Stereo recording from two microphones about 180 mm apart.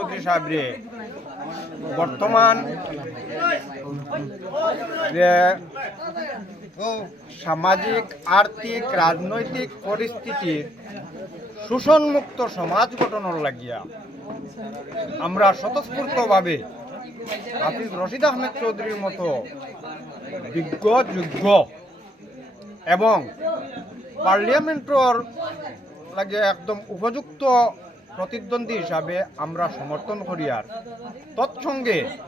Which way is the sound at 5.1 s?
10° left (ahead or behind).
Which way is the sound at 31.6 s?
5° left (ahead or behind).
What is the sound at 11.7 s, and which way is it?
A man's voice, 5° left (ahead or behind).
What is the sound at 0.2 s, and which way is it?
A man's voice, centre (ahead or behind).